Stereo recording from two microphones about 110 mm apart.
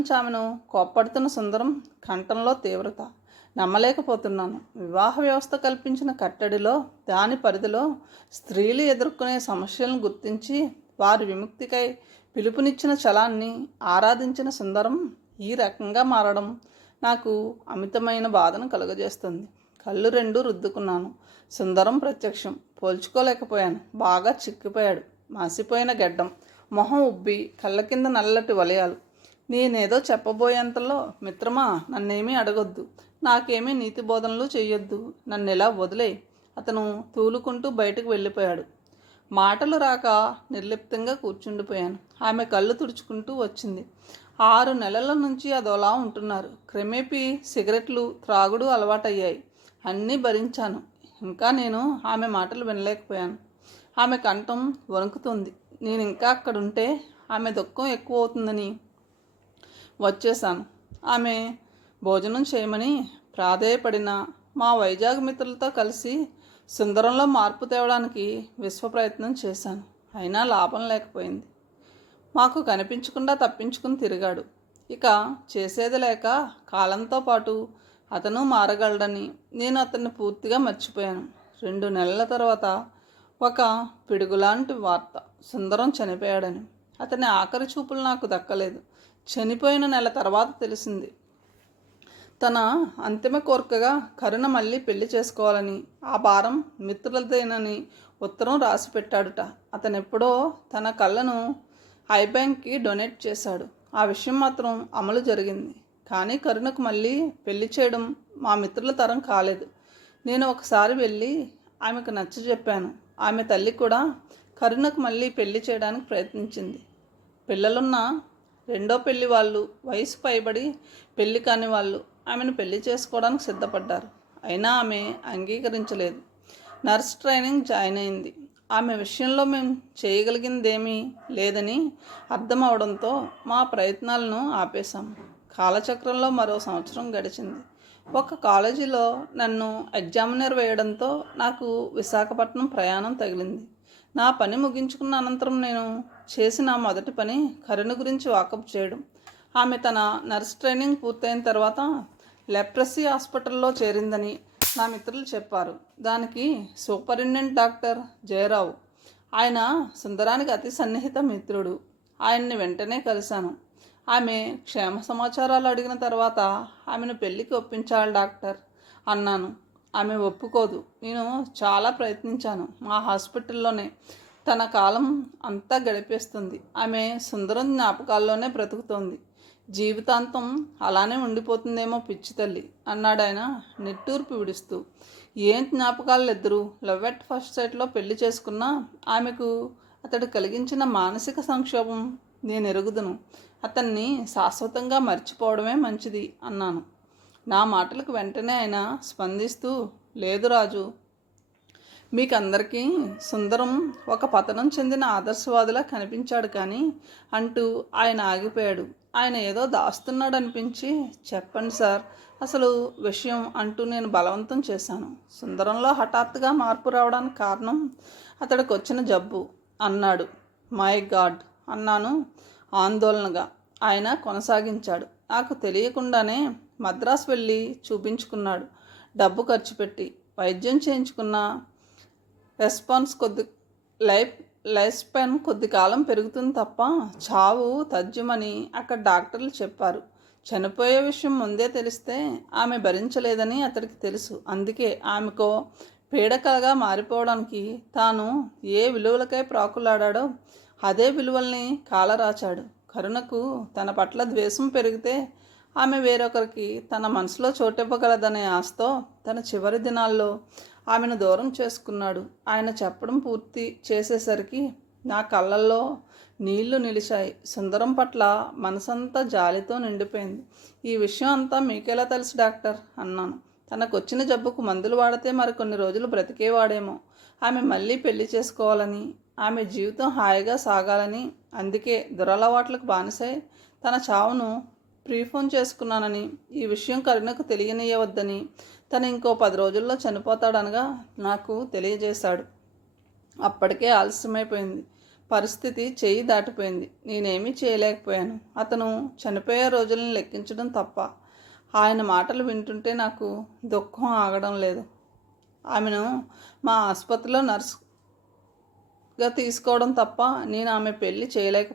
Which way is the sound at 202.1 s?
40° right (ahead or behind).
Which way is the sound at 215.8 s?
40° right (ahead or behind).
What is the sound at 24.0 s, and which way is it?
Speech, 35° right (ahead or behind).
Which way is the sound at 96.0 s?
40° right (ahead or behind).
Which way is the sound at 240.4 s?
40° right (ahead or behind).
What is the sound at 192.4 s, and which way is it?
Speech, 40° right (ahead or behind).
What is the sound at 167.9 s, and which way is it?
Speech, 45° right (ahead or behind).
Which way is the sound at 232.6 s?
35° right (ahead or behind).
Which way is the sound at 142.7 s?
45° right (ahead or behind).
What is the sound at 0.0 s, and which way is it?
Speech, 30° right (ahead or behind).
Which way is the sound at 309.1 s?
40° right (ahead or behind).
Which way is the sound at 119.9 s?
35° right (ahead or behind).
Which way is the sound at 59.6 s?
40° right (ahead or behind).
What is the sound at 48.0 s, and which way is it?
Speech, 35° right (ahead or behind).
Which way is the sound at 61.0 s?
40° right (ahead or behind).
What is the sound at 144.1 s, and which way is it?
Speech, 40° right (ahead or behind).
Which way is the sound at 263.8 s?
35° right (ahead or behind).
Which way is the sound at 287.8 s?
40° right (ahead or behind).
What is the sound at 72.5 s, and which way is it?
Speech, 40° right (ahead or behind).